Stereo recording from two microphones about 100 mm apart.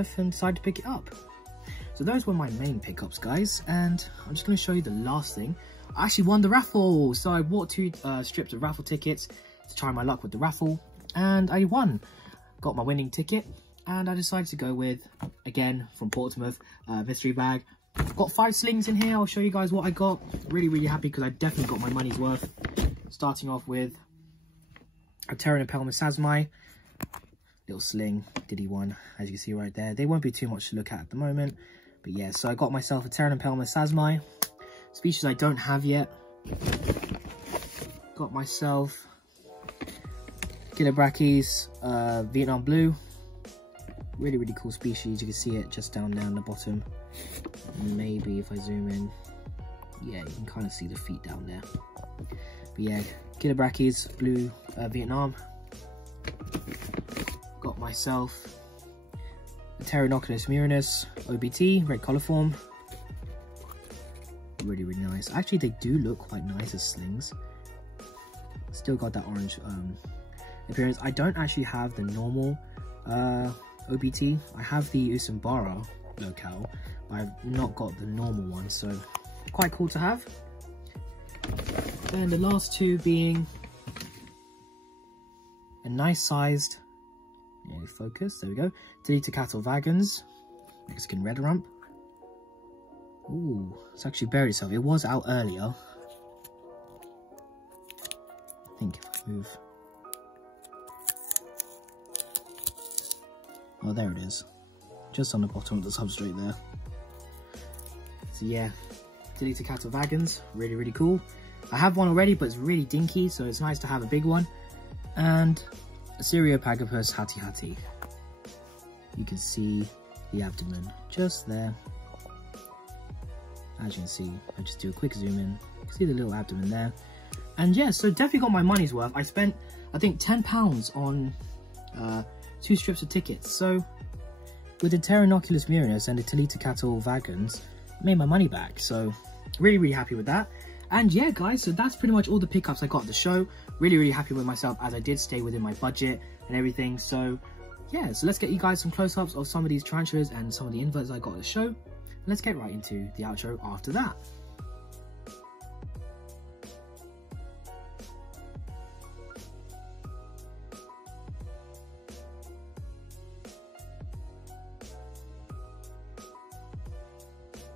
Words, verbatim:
and decided to pick it up. So those were my main pickups, guys, and I'm just going to show you the last thing. I actually won the raffle, so I bought two uh, strips of raffle tickets to try my luck with the raffle, and I won. Got my winning ticket, and I decided to go with, again, from Portsmouth, uh, mystery bag. Got five slings in here. I'll show you guys what I got. Really, really happy because I definitely got my money's worth. Starting off with a Terran Impel Sasmai. Little sling, Diddy one, as you can see right there. They won't be too much to look at at the moment. But yeah, so I got myself a Terran Impel Sasmai. Species I don't have yet. Got myself Gilabrachys uh, Vietnam Blue. Really, really cool species. You can see it just down there on the bottom. Maybe if I zoom in. Yeah, you can kind of see the feet down there. But yeah, Gilabrachys Blue uh, Vietnam. Got myself a Pteronoculus murinus O B T, red colourform. Really, really nice. Actually, they do look quite nice as slings. Still got that orange um, appearance. I don't actually have the normal uh, O B T. I have the Usambara locale, but I've not got the normal one, so quite cool to have. And the last two being a nice sized, you know, focus, there we go, Titacatl vagans, Mexican red rump. Ooh, it's actually buried itself. It was out earlier. I think if I move. Oh, there it is. Just on the bottom of the substrate there. So yeah, Titacatl vagans, really, really cool. I have one already, but it's really dinky, so it's nice to have a big one. And a Cereopagopus Hati Hati. You can see the abdomen just there. As you can see, I just do a quick zoom in. You can see the little abdomen there. And yeah, so definitely got my money's worth. I spent, I think, ten pounds on uh, two strips of tickets. So with the Pteronoculus murinus and the Titacatl vagans, I made my money back. So really, really happy with that. And yeah, guys, so that's pretty much all the pickups I got at the show. Really, really happy with myself as I did stay within my budget and everything. So yeah, so let's get you guys some close-ups of some of these tarantulas and some of the inverts I got at the show. Let's get right into the outro after that.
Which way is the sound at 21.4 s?
80° left.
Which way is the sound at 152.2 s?
35° left (ahead or behind).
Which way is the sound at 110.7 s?
15° left (ahead or behind).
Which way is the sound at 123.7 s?
45° left (ahead or behind).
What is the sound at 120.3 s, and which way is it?
Speech, 35° left (ahead or behind).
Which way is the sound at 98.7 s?
30° left (ahead or behind).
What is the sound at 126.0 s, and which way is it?
Speech, 35° left (ahead or behind).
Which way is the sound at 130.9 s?
65° left (ahead or behind).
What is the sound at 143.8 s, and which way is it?
Speech, 40° left (ahead or behind).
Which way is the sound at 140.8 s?
45° left (ahead or behind).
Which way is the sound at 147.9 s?
35° left (ahead or behind).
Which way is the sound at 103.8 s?
45° left (ahead or behind).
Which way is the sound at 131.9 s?
55° left (ahead or behind).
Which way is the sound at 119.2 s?
45° left (ahead or behind).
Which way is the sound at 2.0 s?
25° left (ahead or behind).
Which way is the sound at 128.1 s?
25° left (ahead or behind).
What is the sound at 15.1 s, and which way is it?
Speech, 35° left (ahead or behind).